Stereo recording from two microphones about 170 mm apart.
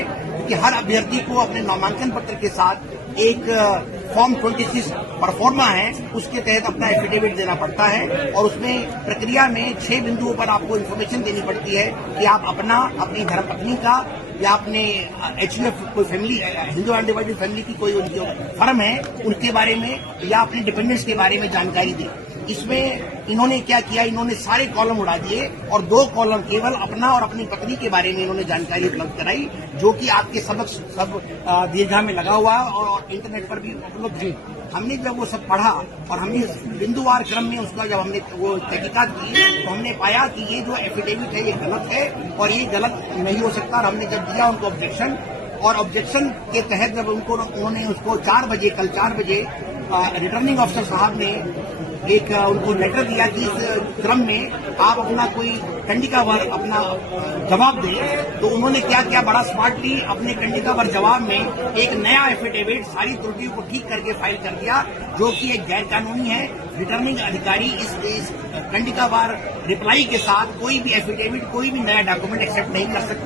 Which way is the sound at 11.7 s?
20° left (ahead or behind).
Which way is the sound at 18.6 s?
20° left (ahead or behind).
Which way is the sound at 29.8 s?
20° left (ahead or behind).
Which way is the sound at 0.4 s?
15° left (ahead or behind).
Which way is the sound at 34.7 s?
20° left (ahead or behind).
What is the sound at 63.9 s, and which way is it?
A man's voice, 15° left (ahead or behind).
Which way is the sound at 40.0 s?
15° left (ahead or behind).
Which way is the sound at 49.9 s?
20° left (ahead or behind).